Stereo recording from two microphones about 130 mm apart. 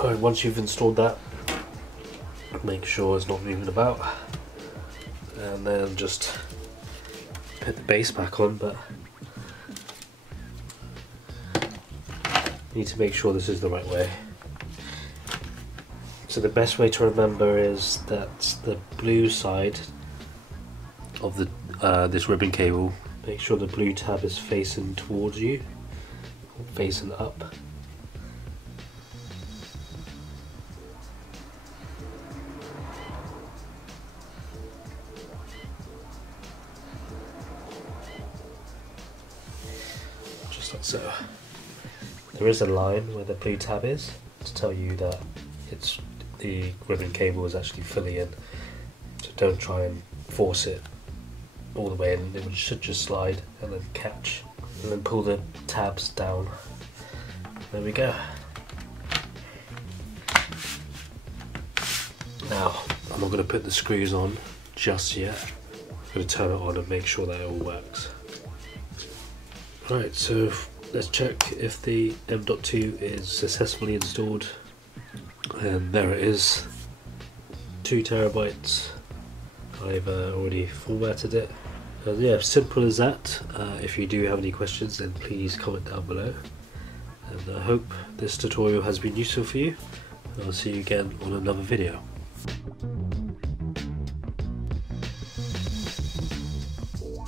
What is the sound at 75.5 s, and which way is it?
Speech, 50° right (ahead or behind).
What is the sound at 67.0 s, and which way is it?
Speech, 30° right (ahead or behind).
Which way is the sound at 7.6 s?
30° right (ahead or behind).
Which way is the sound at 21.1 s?
35° right (ahead or behind).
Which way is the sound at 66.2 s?
45° right (ahead or behind).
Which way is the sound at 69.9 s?
35° right (ahead or behind).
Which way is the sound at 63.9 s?
45° right (ahead or behind).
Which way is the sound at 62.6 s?
Centre (ahead or behind).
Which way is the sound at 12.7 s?
20° right (ahead or behind).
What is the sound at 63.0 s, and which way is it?
Speech, 30° right (ahead or behind).